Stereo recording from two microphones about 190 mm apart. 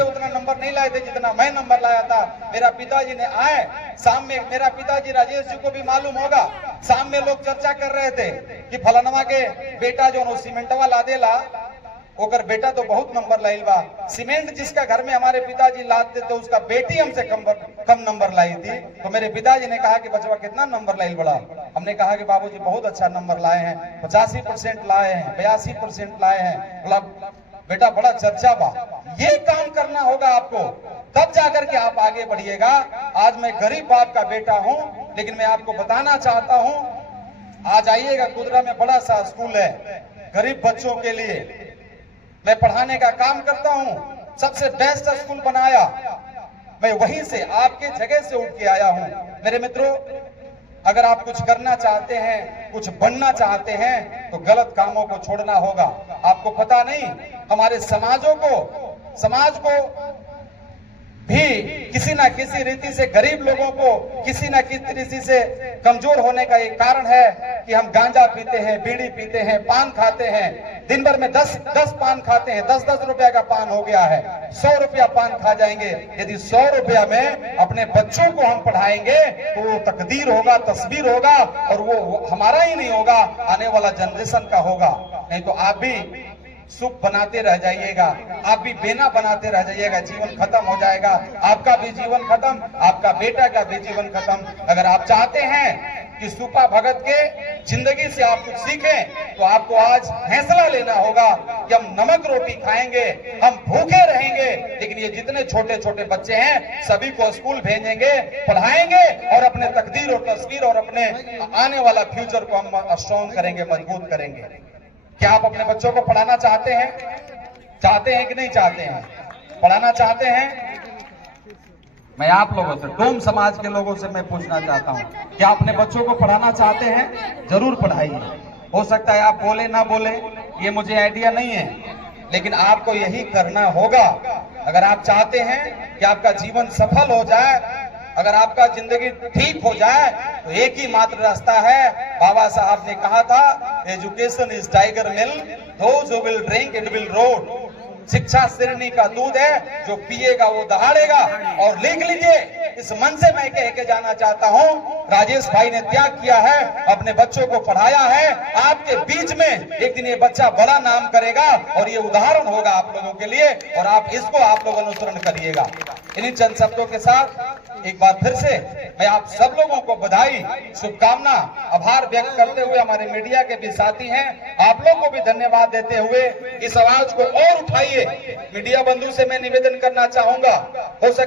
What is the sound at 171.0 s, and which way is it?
A man's voice, 55° right (ahead or behind).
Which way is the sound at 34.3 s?
70° right (ahead or behind).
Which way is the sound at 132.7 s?
45° right (ahead or behind).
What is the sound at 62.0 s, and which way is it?
A man's voice, 45° right (ahead or behind).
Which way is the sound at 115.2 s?
45° right (ahead or behind).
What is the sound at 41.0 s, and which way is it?
A man's voice, 75° right (ahead or behind).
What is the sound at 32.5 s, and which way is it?
A man's voice, 40° right (ahead or behind).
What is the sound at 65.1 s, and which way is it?
A man's voice, 45° right (ahead or behind).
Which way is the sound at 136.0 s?
40° right (ahead or behind).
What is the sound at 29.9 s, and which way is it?
Speech, 40° right (ahead or behind).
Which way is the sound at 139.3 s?
75° right (ahead or behind).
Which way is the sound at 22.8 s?
40° right (ahead or behind).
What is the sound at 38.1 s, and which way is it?
A man's voice, 40° right (ahead or behind).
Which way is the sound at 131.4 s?
35° right (ahead or behind).